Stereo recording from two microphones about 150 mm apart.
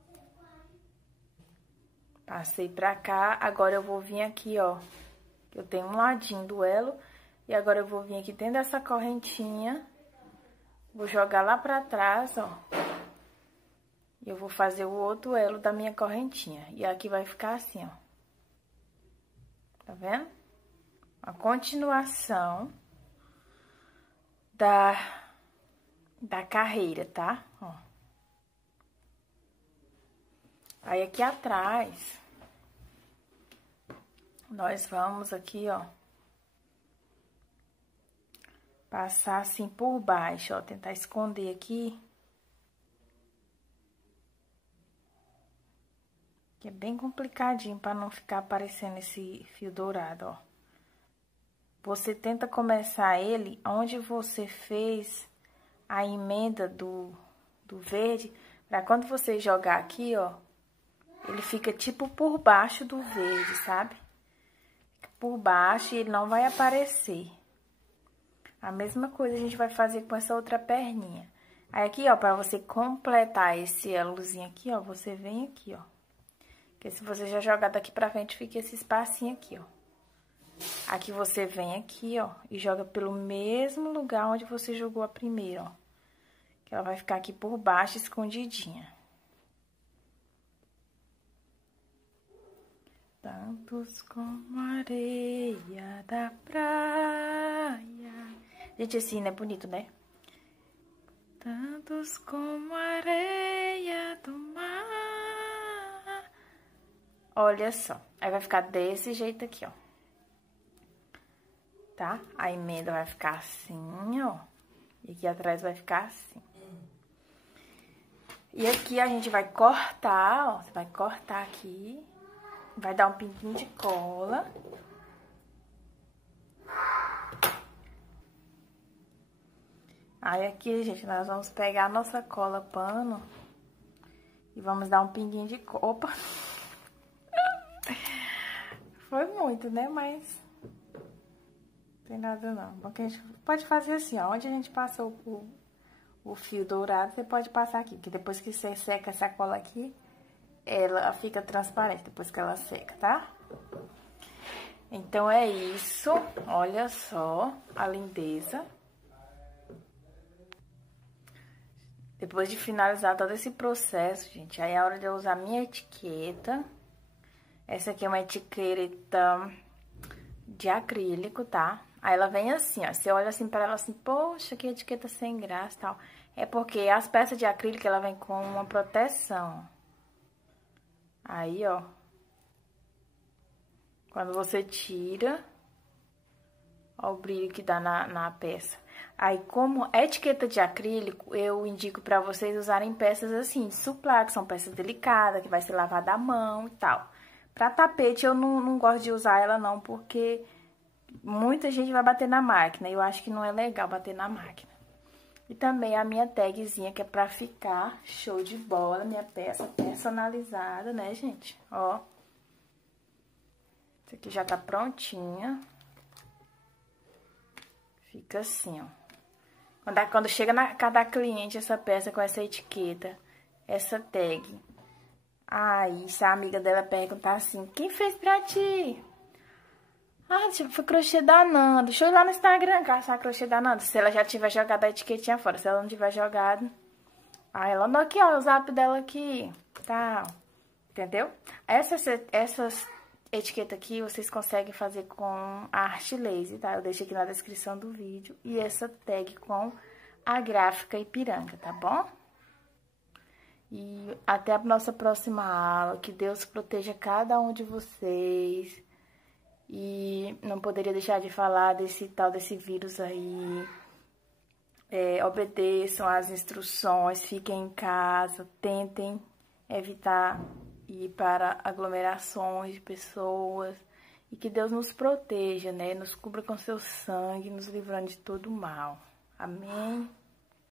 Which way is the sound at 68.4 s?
10° left (ahead or behind).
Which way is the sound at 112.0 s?
Centre (ahead or behind).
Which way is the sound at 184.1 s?
5° left (ahead or behind).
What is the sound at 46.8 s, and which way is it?
Speech, 5° left (ahead or behind).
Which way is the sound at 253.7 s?
Centre (ahead or behind).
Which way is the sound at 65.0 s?
10° left (ahead or behind).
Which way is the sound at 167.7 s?
5° left (ahead or behind).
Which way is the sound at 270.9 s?
Centre (ahead or behind).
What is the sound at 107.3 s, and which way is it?
A woman's voice, centre (ahead or behind).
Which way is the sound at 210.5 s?
5° left (ahead or behind).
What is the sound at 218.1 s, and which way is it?
A woman's voice, 5° left (ahead or behind).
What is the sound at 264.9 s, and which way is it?
A woman's voice, 5° right (ahead or behind).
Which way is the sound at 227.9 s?
Centre (ahead or behind).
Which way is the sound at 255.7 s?
10° right (ahead or behind).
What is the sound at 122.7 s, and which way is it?
A woman's voice, centre (ahead or behind).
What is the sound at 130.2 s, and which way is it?
Speech, 15° right (ahead or behind).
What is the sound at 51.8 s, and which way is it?
A woman's voice, 10° left (ahead or behind).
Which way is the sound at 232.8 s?
25° right (ahead or behind).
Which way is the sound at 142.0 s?
25° left (ahead or behind).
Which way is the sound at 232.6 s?
15° right (ahead or behind).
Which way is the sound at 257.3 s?
25° right (ahead or behind).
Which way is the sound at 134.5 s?
20° left (ahead or behind).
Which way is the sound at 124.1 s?
Centre (ahead or behind).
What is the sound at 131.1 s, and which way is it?
Speech, 20° left (ahead or behind).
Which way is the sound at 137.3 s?
5° left (ahead or behind).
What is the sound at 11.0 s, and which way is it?
A woman's voice, 10° right (ahead or behind).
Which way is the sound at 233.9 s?
Centre (ahead or behind).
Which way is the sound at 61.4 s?
5° left (ahead or behind).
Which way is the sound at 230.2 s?
40° left (ahead or behind).